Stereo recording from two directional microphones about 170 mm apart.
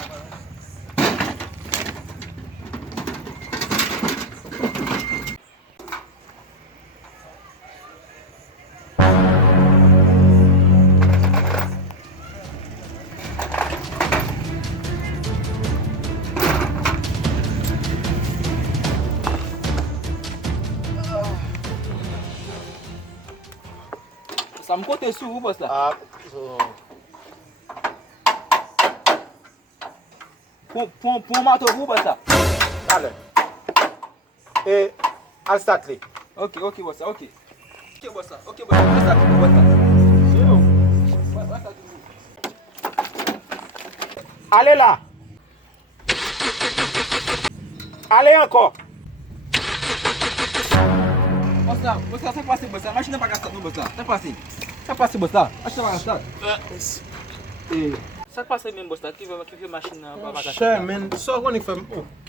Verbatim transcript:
Sam côté sous boss là. Ah, so. Pour pour pour mato vous boss là. Allez. Et al start li. OK, OK boss là, OK. OK boss là. OK boss là. Start boss là. C'est bon. Allez là. Allez encore. Boss là, boss là, c'est passé boss là. Machine n'a pas gasté nous boss là. C'est passé. Ça passe boss là. Machine n'a pas gasté. Et ça passe même boss là. Qui veut qui veut machine pas gasté. Cher man, so on fait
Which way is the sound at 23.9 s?
10° left (ahead or behind).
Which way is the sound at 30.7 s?
20° left (ahead or behind).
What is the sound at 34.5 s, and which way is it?
Speech, centre (ahead or behind).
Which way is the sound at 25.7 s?
Centre (ahead or behind).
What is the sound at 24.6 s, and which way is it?
Speech, 35° left (ahead or behind).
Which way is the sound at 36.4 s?
20° left (ahead or behind).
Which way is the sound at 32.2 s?
Centre (ahead or behind).